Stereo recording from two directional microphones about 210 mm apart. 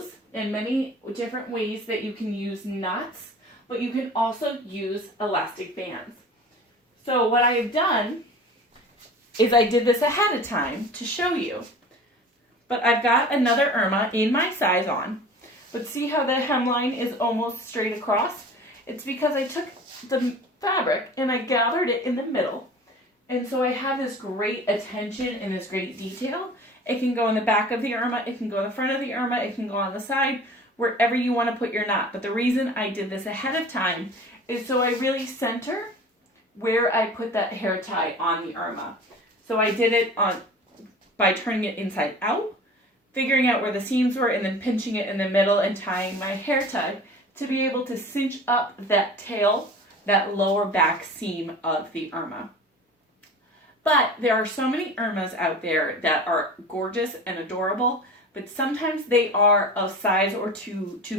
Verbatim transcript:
in many different ways that you can use nuts, but you can also use elastic bands. So what I have done is I did this ahead of time to show you. But I've got another Irma in my size on. But see how the hemline is almost straight across? It's because I took the fabric and I gathered it in the middle. And so I have this great attention and this great detail. It can go in the back of the Irma, it can go in the front of the Irma, it can go on the side, wherever you want to put your knot. But the reason I did this ahead of time is so I really center where I put that hair tie on the Irma. So I did it on by turning it inside out, figuring out where the seams were, and then pinching it in the middle and tying my hair tie to be able to cinch up that tail, that lower back seam of the Irma. But there are so many Irmas out there that are gorgeous and adorable, but sometimes they are a size or two too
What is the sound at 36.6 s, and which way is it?
Speech, 10° left (ahead or behind).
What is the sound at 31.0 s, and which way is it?
Speech, 10° left (ahead or behind).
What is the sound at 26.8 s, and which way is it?
Speech, 10° left (ahead or behind).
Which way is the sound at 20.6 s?
15° left (ahead or behind).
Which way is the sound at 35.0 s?
15° left (ahead or behind).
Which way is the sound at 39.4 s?
10° left (ahead or behind).